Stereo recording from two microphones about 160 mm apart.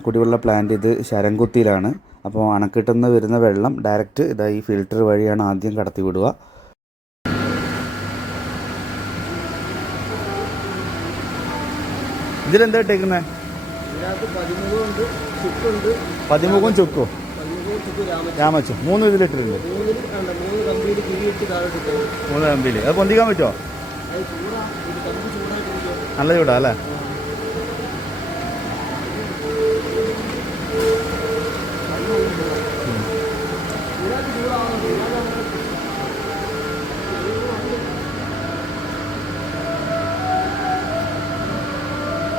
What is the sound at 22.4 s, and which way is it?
Speech, 15° left (ahead or behind).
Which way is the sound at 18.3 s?
20° left (ahead or behind).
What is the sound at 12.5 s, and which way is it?
A man's voice, 20° left (ahead or behind).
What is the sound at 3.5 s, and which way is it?
Speech, 20° left (ahead or behind).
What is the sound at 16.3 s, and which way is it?
Speech, 20° left (ahead or behind).